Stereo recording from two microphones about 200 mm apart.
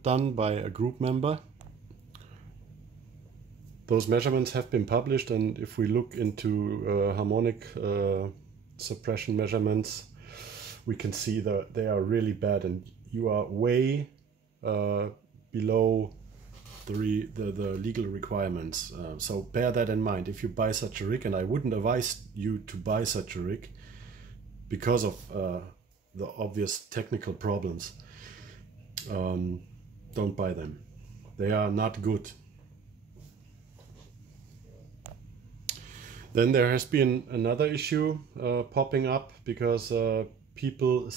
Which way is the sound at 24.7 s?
45° right (ahead or behind).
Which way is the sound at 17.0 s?
40° right (ahead or behind).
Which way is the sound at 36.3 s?
45° right (ahead or behind).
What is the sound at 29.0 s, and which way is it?
Speech, 45° right (ahead or behind).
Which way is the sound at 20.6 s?
45° right (ahead or behind).